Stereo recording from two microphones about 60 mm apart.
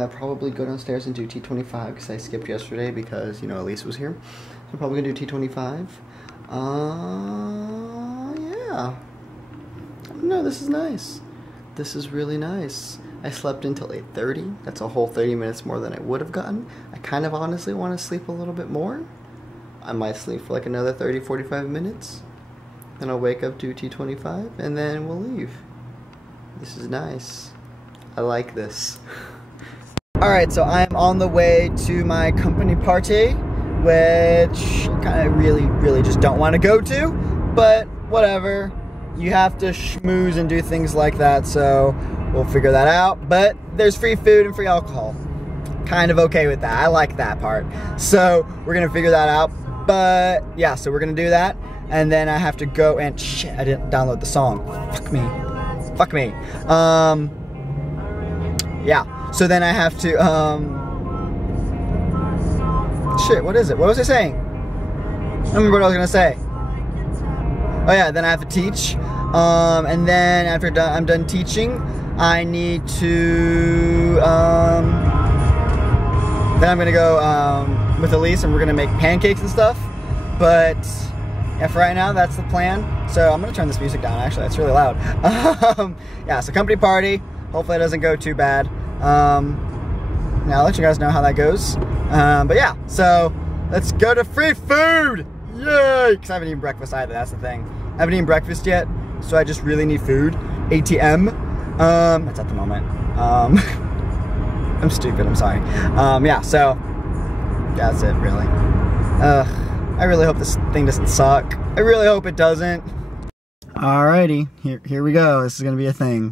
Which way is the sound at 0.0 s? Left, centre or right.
Centre.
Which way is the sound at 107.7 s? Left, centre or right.
Centre.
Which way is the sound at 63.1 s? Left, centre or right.
Centre.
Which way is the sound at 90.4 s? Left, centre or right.
Centre.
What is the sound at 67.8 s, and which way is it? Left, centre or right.
Speech, centre.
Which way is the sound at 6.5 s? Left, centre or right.
Centre.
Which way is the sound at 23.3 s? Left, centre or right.
Centre.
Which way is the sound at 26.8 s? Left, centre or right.
Centre.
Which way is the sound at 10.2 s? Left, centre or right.
Centre.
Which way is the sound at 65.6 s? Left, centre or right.
Centre.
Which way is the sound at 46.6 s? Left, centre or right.
Centre.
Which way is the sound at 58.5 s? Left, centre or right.
Centre.